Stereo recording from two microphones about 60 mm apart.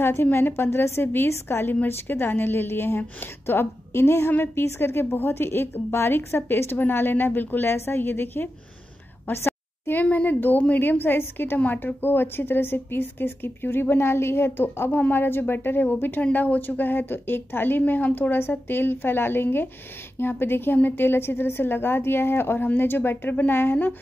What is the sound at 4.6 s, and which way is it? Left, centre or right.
A woman's voice, left.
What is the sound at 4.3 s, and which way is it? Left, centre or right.
A woman's voice, left.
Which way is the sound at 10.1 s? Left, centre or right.
Left.